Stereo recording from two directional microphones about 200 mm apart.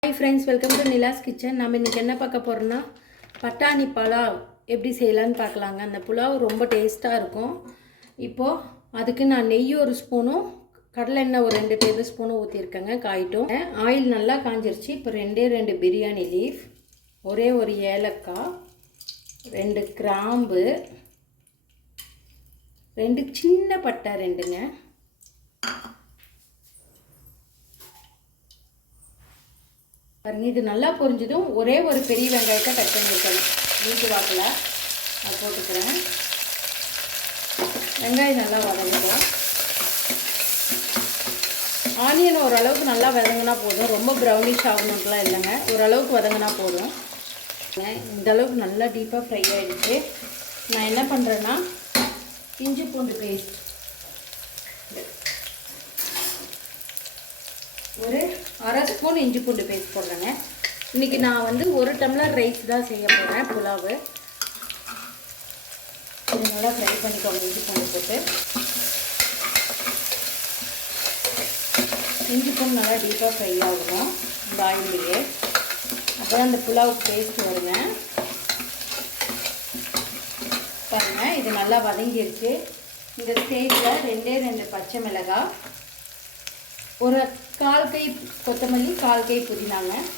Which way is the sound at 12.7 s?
50° left (ahead or behind).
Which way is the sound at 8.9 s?
55° left (ahead or behind).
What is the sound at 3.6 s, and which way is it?
A woman's voice, 55° left (ahead or behind).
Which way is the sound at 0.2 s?
55° left (ahead or behind).